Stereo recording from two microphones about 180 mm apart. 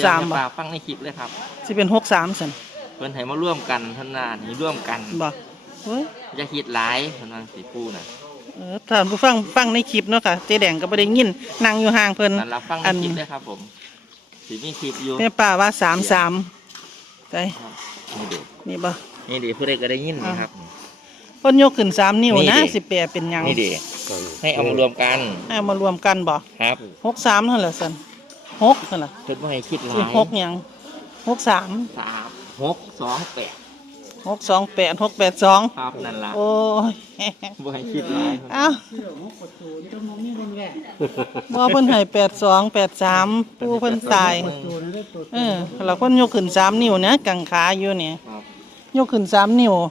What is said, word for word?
สามบ่ฟังในคลิปเลยครับสิเป็นหกสามซั่นเพิ่นให้มาร่วมกันเพิ่นน่ะนี่ร่วมกันบ่เฮ้ยอย่าคิดหลายเพิ่นว่าสิปู่น่ะเออท่านผู้ฟังฟังในคลิปเนาะค่ะเจ๊แดงก็บ่ได้ยินนั่งอยู่ห่างเพิ่นนั่นล่ะฟังในคลิปเลยครับผมสิมีคลิปอยู่แม่ป้าว่าสามสามไปนี่ดินี่บ่นี่ดิผู้ใดก็ได้ยินนะครับเพิ่นยกขึ้นสามนิ้วนะสิแปลเป็นหยังนี่ดิให้เอามารวมกันให้เอามารวมกันบ่ครับหกสามนั่นแหละซั่นหกนั่นล่ะเพิ่นบ่ให้คิดหลายหกหยังหกสาม สาม หก สอง แปด หก สอง แปด หก แปด สองครับนั่นล่ะโอ้ยบ่ให้คิดหลายอ้าวบ่เพิ่นให้แปด สอง แปด สามปู่เพิ่นตายเออแล้วเพิ่นยกขึ้นสามนิ้วนะกังขาอยู่นี่ยกขึ้นสามนิ้ว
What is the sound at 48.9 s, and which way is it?
Speech, 20° right (ahead or behind).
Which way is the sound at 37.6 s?
10° right (ahead or behind).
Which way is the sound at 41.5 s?
15° left (ahead or behind).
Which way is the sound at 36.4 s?
5° left (ahead or behind).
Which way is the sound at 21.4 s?
Centre (ahead or behind).